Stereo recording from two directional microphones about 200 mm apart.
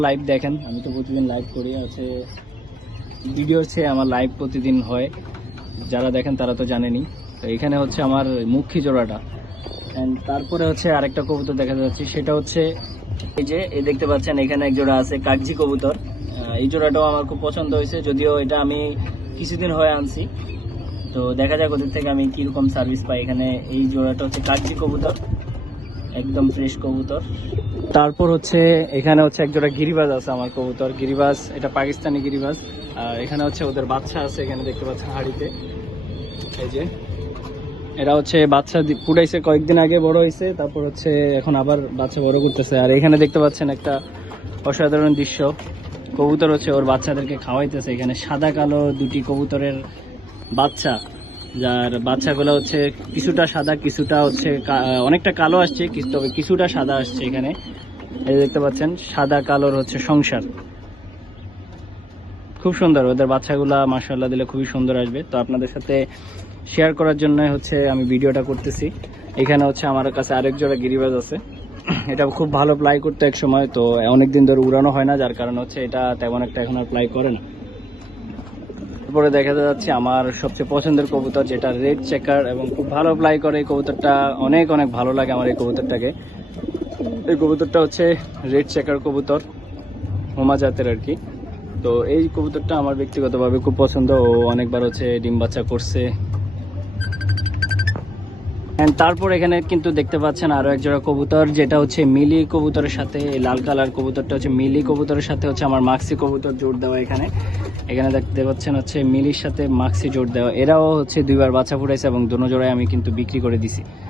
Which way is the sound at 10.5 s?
20° right (ahead or behind).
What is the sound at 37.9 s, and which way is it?
Speech, centre (ahead or behind).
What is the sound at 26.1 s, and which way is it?
Speech, 15° right (ahead or behind).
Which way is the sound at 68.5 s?
10° right (ahead or behind).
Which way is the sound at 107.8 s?
Centre (ahead or behind).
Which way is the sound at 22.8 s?
15° right (ahead or behind).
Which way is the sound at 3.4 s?
20° right (ahead or behind).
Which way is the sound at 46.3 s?
5° right (ahead or behind).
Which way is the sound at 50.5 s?
10° right (ahead or behind).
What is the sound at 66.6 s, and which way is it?
Speech, 10° right (ahead or behind).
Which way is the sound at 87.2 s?
10° right (ahead or behind).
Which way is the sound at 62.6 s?
10° right (ahead or behind).